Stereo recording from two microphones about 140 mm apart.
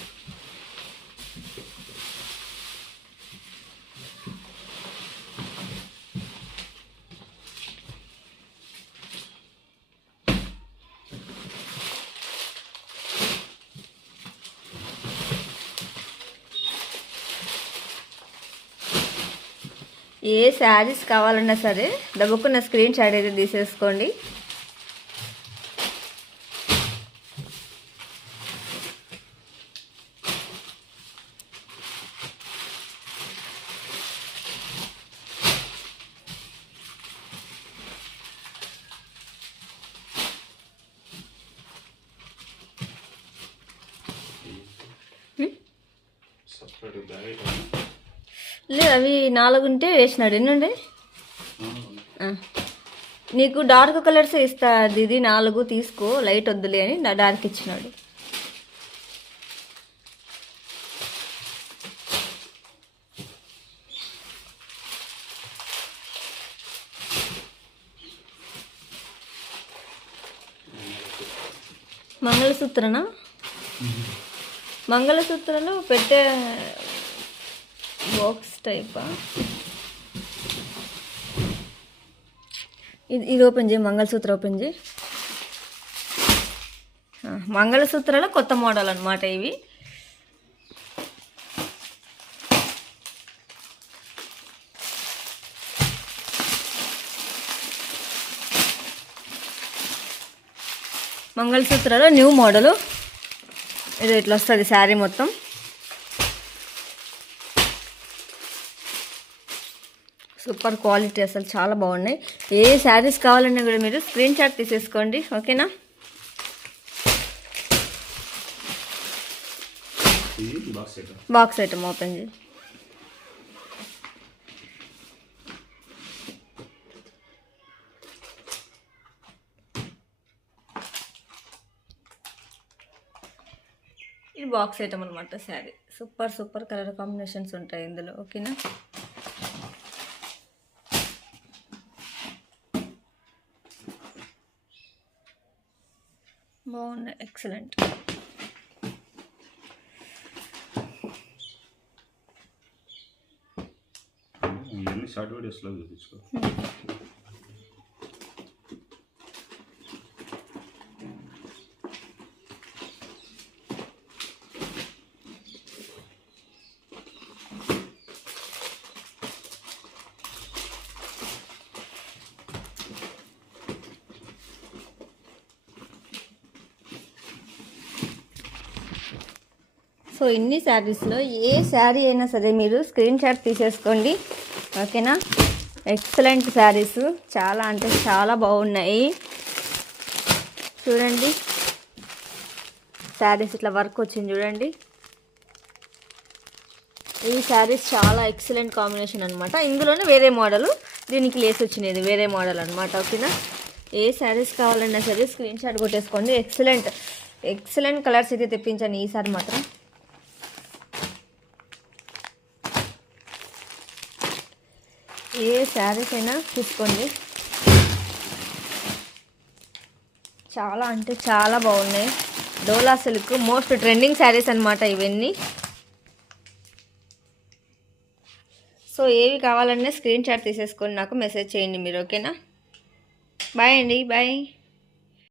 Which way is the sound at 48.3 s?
30° left (ahead or behind).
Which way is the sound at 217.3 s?
60° right (ahead or behind).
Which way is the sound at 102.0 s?
20° left (ahead or behind).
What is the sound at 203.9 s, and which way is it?
Speech, 40° right (ahead or behind).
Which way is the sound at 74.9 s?
40° left (ahead or behind).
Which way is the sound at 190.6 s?
Centre (ahead or behind).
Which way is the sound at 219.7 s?
35° right (ahead or behind).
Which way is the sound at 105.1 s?
Centre (ahead or behind).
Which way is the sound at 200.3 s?
10° right (ahead or behind).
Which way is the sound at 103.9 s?
15° left (ahead or behind).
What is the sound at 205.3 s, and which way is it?
Speech, 40° right (ahead or behind).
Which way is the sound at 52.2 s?
30° left (ahead or behind).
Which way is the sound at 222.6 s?
5° left (ahead or behind).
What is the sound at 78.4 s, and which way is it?
Speech, 40° left (ahead or behind).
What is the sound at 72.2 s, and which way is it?
Speech, 35° left (ahead or behind).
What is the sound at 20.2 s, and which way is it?
Speech, 35° left (ahead or behind).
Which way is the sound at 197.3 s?
25° right (ahead or behind).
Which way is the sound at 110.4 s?
15° left (ahead or behind).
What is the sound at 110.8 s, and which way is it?
Speech, 15° left (ahead or behind).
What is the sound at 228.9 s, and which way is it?
A woman's voice, centre (ahead or behind).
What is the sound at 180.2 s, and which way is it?
A woman's voice, 40° right (ahead or behind).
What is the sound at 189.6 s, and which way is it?
Crumpling, 20° left (ahead or behind).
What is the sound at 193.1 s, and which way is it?
Speech, 15° right (ahead or behind).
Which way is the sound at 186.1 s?
Centre (ahead or behind).